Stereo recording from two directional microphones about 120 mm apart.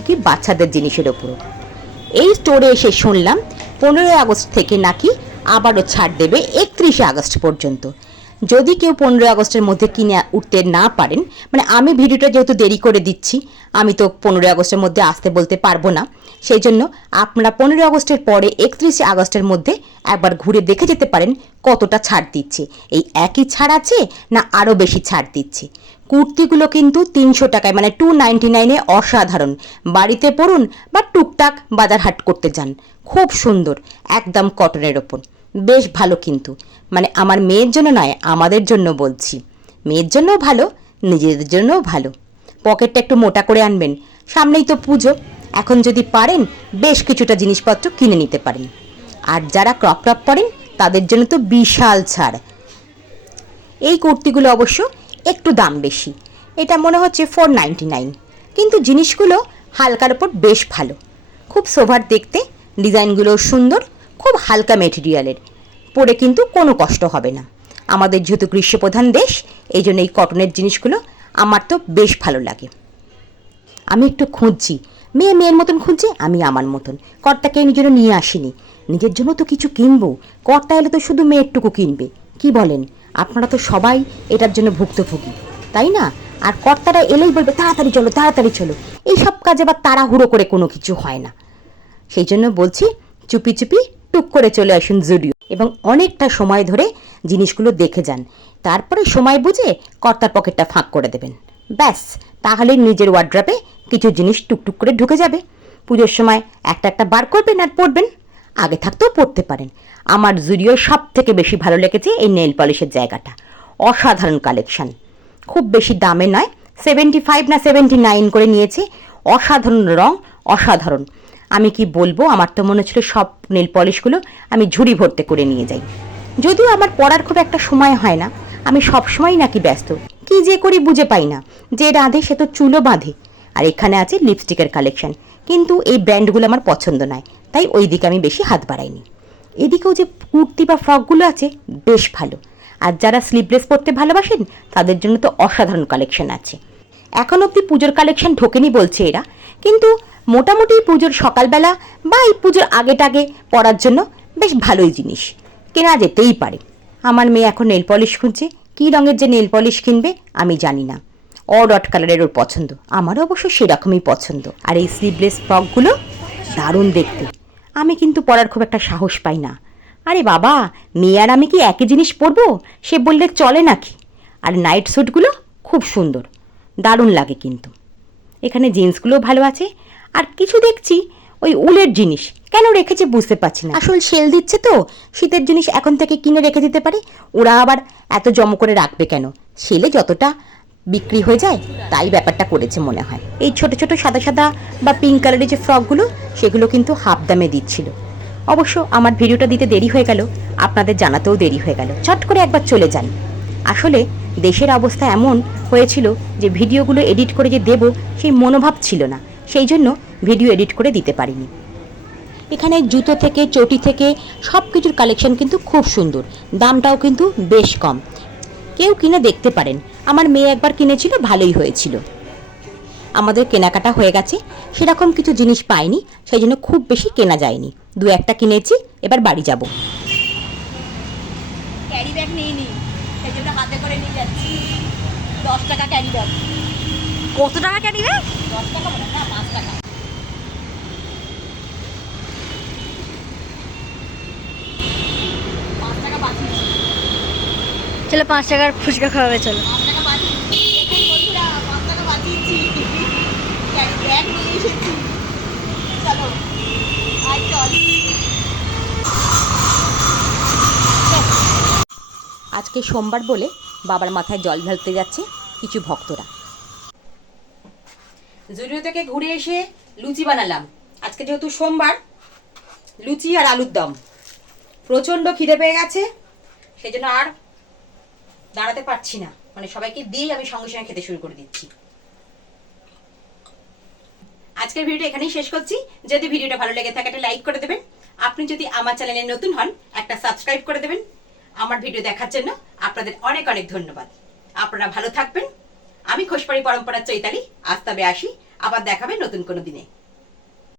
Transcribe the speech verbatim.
কি বাচ্চাদের জিনিসের ওপরও। এই স্টোরে এসে শুনলাম পনেরোই আগস্ট থেকে নাকি আবারও ছাড় দেবে একত্রিশে আগস্ট পর্যন্ত। যদি কেউ পনেরোই আগস্টের মধ্যে কিনে উঠতে না পারেন, মানে আমি ভিডিওটা যেহেতু দেরি করে দিচ্ছি, আমি তো পনেরোই আগস্টের মধ্যে আসতে বলতে পারবো না, সেই জন্য আপনারা পনেরোই আগস্টের পরে একত্রিশে আগস্টের মধ্যে একবার ঘুরে দেখে যেতে পারেন কতটা ছাড় দিচ্ছে। এই একই ছাড় আছে না আরও বেশি ছাড় দিচ্ছে। কুর্তিগুলো কিন্তু তিনশো টাকায়, মানে টু নাইনটি নাইনে অসাধারণ। বাড়িতে পরুন বা টুকটাক বাজার হাট করতে যান, খুব সুন্দর, একদম কটনের ওপর, বেশ ভালো। কিন্তু মানে আমার মেয়ের জন্য নয়, আমাদের জন্য বলছি, মেয়ের জন্যও ভালো, নিজেদের জন্যও ভালো। পকেটটা একটু মোটা করে আনবেন, সামনেই তো পুজো, এখন যদি পারেন বেশ কিছুটা জিনিসপত্র কিনে নিতে পারেন। আর যারা ক্রপ টপ পরেন তাদের জন্য তো বিশাল ছাড়। এই কুর্তিগুলো অবশ্য একটু দাম বেশি, এটা মনে হচ্ছে ফোর নাইনটি নাইন, কিন্তু জিনিসগুলো হালকার ওপর বেশ ভালো, খুব সোভার দেখতে, ডিজাইনগুলো সুন্দর, খুব হালকা মেটেরিয়ালের, পরে কিন্তু কোনো কষ্ট হবে না। আমাদের যেহেতু গ্রীষ্মপ্রধান দেশ, এই জন্য এই কটনের জিনিসগুলো আমার তো বেশ ভালো লাগে। আমি একটু খুঁজছি, মেয়ে মেয়ের মতন খুঁজছি, আমি আমার মতন। কর্তাকে নিজের জন্য নিয়ে আসিনি, নিজের জন্য তো কিছু কিনবো, কর্তা এলে তো শুধু মেয়েরটুকু কিনবে। কি বলেন? আপনারা তো সবাই এটার জন্য ভুক্তভোগী, তাই না? আর কর্তারা এলেই বলবে তাড়াতাড়ি চলো, তাড়াতাড়ি চলো। এইসব কাজে বা তাড়াহুড়ো করে কোনো কিছু হয় না। সেই জন্য বলছি, চুপি চুপি টুক করে চলে আসুন জুডিও, এবং অনেকটা সময় ধরে জিনিসগুলো দেখে যান। তারপরে সময় বুঝে কর্তার পকেটটা ফাঁক করে দেবেন, ব্যাস। তাহলে নিজের ওয়ার্ড্রপে কিছু জিনিস টুকটুক করে ঢুকে যাবে। পুজোর সময় একটা একটা বার করবেন আর পরবেন, আগে থাকতেও পরতে পারেন। আমার জুডিওর সব থেকে বেশি ভালো লেগেছে এই নেল পলিশের জায়গাটা, অসাধারণ কালেকশান, খুব বেশি দামে নয়, সেভেন্টি ফাইভ না সেভেন্টি নাইন করে নিয়েছে। অসাধারণ রং, অসাধারণ। আমি কি বলবো, আমার তো মনে হচ্ছিল সব নেল পলিশগুলো আমি ঝুড়ি ভরতে করে নিয়ে যাই। যদিও আমার পড়ার খুব একটা সময় হয় না, আমি সবসময় নাকি ব্যস্ত, কি যে করি বুঝে পাই না। যে রাঁধে সে তো চুলও বাঁধে। আর এখানে আছে লিপস্টিকের কালেকশন, কিন্তু এই ব্র্যান্ডগুলো আমার পছন্দ নয়, তাই ওই দিকে আমি বেশি হাত বাড়াইনি। এদিকেও যে কুর্তি বা ফ্রকগুলো আছে বেশ ভালো। আর যারা স্লিভলেস পরতে ভালোবাসেন তাদের জন্য তো অসাধারণ কালেকশন আছে। এখন অবধি পুজোর কালেকশন ঢোকেনি বলছে এরা, কিন্তু মোটামুটি পুজোর সকালবেলা বা এই পুজোর আগে টাগে পরার জন্য বেশ ভালোই জিনিস কেনা যেতেই পারে। আমার মেয়ে এখন নেল পলিশ খুঁজছে, কী রঙের যে নেল পলিশ কিনবে আমি জানি না। অডট কালারের ওর পছন্দ, আমারও অবশ্য সেরকমই পছন্দ। আর এই স্লিভলেস ফ্রকগুলো দারুণ দেখতে, আমি কিন্তু পরার খুব একটা সাহস পাই না। আরে বাবা, মেয়ে আর আমি কি একই জিনিস পরবো সে বললে চলে নাকি? আর নাইট স্যুটগুলো খুব সুন্দর, দারুণ লাগে কিন্তু। এখানে জিন্সগুলোও ভালো আছে। আর কিছু দেখছি ওই উলের জিনিস কেন রেখেছে বুঝতে পারছি না। আসল সেল দিচ্ছে তো, শীতের জিনিস এখন থেকে কিনে রেখে দিতে পারে। ওরা আবার এত জম করে রাখবে কেন? সেলে যতটা বিক্রি হয়ে যায় তাই ব্যাপারটা করেছে মনে হয়। এই ছোট ছোট সাদা সাদা বা পিঙ্ক কালারের যে ফ্রকগুলো সেগুলো কিন্তু হাফ দামে দিচ্ছিল। অবশ্য আমার ভিডিওটা দিতে দেরি হয়ে গেল, আপনাদের জানাতেও দেরি হয়ে গেল, চট করে একবার চলে যান। আসলে দেশের অবস্থা এমন হয়েছিল যে ভিডিওগুলো এডিট করে যে দেব সেই মনোভাব ছিল না, সেই জন্য ভিডিও এডিট করে দিতে পারিনি। এখানে জুতো থেকে চটি থেকে সব কিছুর কালেকশন কিন্তু খুব সুন্দর, দামটাও কিন্তু বেশ কম। কেউ কিনে দেখতে পারেন, আমার মেয়ে একবার কিনেছিল, ভালোই হয়েছিল। আমাদের কেনাকাটা হয়ে গেছে, সেরকম কিছু জিনিস পাইনি, সেই জন্য খুব বেশি কেনা যায়নি, দু একটা কিনেছি। এবার বাড়ি যাব। ক্যারি ব্যাগ নিয়ে নি, সেই জন্য হাতে করে নিয়ে যাচ্ছি। দশ টাকা ক্যারি ব্যাগ। কত টাকা ক্যারি ব্যাগ? দশ টাকা না, পাঁচ টাকা। পাঁচ টাকা বাকি। চলো পাঁচ টাকার ফুচকা খাওয়াবে, চলো। পাঁচ টাকা বাকি, বন্ধুরা পাঁচ টাকা বাঁচিয়েছি, ক্যারি ব্যাগ নিয়ে এসেছি। চলো আই চল। আজকে সোমবার বলে বাবার মাথায় জল ঢালতে যাচ্ছে কিছু ভক্তরা। জুডিও থেকে ঘুরে এসে লুচি বানালাম। আজকে যেহেতু সোমবার, লুচি আর আলুর দম। প্রচণ্ড খিদে পেয়ে গেছে, সেই জন্য আর দাঁড়াতে পারছি না, মানে সবাইকে দিয়ে আমি সঙ্গে সঙ্গে খেতে শুরু করে দিচ্ছি। আজকের ভিডিওটা এখানেই শেষ করছি। যদি ভিডিওটা ভালো লেগে থাকে একটা লাইক করে দেবেন। আপনি যদি আমার চ্যানেলে নতুন হন একটা সাবস্ক্রাইব করে দেবেন। আমার ভিডিও দেখার জন্য আপনাদের অনেক অনেক ধন্যবাদ। আপনারা ভালো থাকবেন। আমি খোসবাড়ি পরম্পরার চৈতালি, আজ তবে আসি, আবার দেখাবে নতুন কোনো দিনে।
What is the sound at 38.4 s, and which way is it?
A woman's voice, 25° right (ahead or behind).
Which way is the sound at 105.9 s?
15° right (ahead or behind).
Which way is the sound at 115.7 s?
20° right (ahead or behind).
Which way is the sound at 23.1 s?
40° right (ahead or behind).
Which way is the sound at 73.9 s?
35° right (ahead or behind).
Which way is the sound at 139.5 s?
25° right (ahead or behind).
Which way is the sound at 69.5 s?
20° right (ahead or behind).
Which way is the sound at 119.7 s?
10° right (ahead or behind).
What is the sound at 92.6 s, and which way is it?
A woman's voice, 30° right (ahead or behind).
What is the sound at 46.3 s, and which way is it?
A woman's voice, 30° right (ahead or behind).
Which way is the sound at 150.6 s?
25° right (ahead or behind).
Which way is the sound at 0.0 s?
25° right (ahead or behind).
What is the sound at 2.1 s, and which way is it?
Speech, 35° right (ahead or behind).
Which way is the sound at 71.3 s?
30° right (ahead or behind).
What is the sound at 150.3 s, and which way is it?
Speech, centre (ahead or behind).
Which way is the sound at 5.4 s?
45° right (ahead or behind).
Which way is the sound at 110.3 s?
15° right (ahead or behind).